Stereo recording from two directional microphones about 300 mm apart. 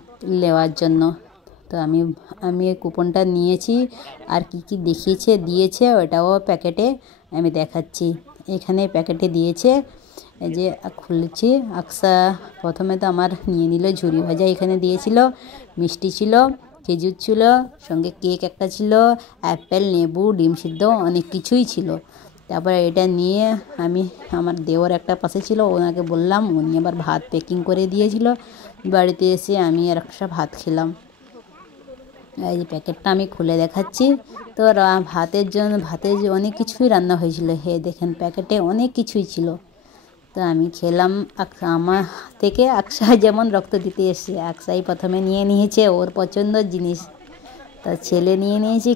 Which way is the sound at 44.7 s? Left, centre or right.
Centre.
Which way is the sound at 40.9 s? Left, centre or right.
Centre.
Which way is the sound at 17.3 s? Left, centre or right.
Centre.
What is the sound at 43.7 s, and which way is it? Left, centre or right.
Speech, left.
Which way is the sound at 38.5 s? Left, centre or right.
Centre.